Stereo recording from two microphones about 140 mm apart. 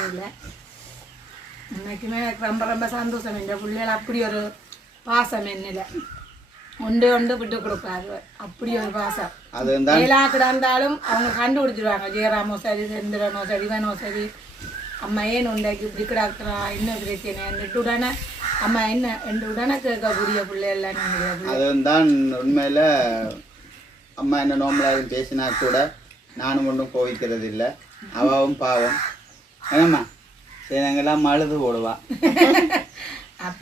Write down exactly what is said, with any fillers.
இல்லை. இன்னைக்குமே எனக்கு ரொம்ப ரொம்ப சந்தோஷம். இந்த பிள்ளைகள் அப்படி ஒரு பாசம் என்னில் ஒன்று ஒன்று விட்டு கொடுக்காது, அப்படி ஒரு பாசம். ஏழாக்கிட இருந்தாலும் அவங்க கண்டுபிடிச்சிருவாங்க. ஜெயராமோ சரி, செந்திரனோ சரி, இவனோ சரி, அம்மா ஏன் உண்டாக்கி இப்படி கிடக்குறா, இன்னும் பிரச்சனை என்னட்டு உடனே அம்மா என்ன ரெண்டு உடனே கேட்கக்கூடிய பிள்ளைகள்லாம். அதுதான் உண்மையில் அம்மா என்ன நோம்பலாக பேசினா கூட நானும் ஒன்றும் கோவிக்கிறது இல்லை. அவாவும் பாவம் ஏம்மா சரி நாங்கெல்லாம் அழுது போடுவா.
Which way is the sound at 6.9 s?
5° left (ahead or behind).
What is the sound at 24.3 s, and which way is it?
Speech, 20° left (ahead or behind).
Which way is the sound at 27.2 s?
25° left (ahead or behind).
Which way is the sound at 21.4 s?
25° left (ahead or behind).